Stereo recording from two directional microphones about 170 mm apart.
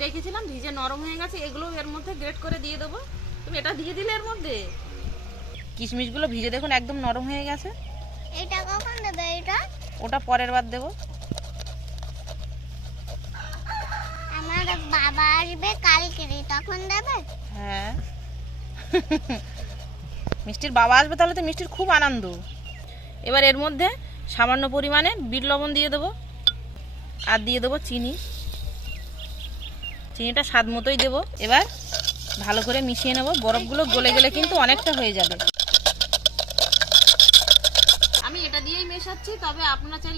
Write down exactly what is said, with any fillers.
রেখেছিলাম ভিজে নরম হয়ে গেছে, এগুলো এর মধ্যে গ্রেট করে দিয়ে দেবো। তুমি এটা দিয়ে দিলে এর মধ্যে কিশমিশগুলো ভিজে দেখুন একদম নরম হয়ে গেছে। এটা কখন দেবে? এটা ওটা পরের বার দেবো। আমার বাবা আসবে কালকে, তখন দেবে? হ্যাঁ মিষ্টির বাবা আসবে, তাহলে তো মিষ্টির খুব আনন্দ। এবার এর মধ্যে সামান্য পরিমাণে বিট লবণ দিয়ে দেবো, আর দিয়ে দেবো চিনি। চিনিটা স্বাদ মতোই দেবো। এবার ভালো করে মিশিয়ে নেব। বরফগুলো গলে গেলে কিন্তু অনেকটা হয়ে যাবে। আমি এটা দিয়েই মেশাচ্ছি, তবে আপনারা চাইলে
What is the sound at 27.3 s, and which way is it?
Speech, 15° left (ahead or behind).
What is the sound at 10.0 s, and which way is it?
Speech, 5° left (ahead or behind).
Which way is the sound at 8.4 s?
65° left (ahead or behind).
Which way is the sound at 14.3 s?
60° left (ahead or behind).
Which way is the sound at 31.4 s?
Centre (ahead or behind).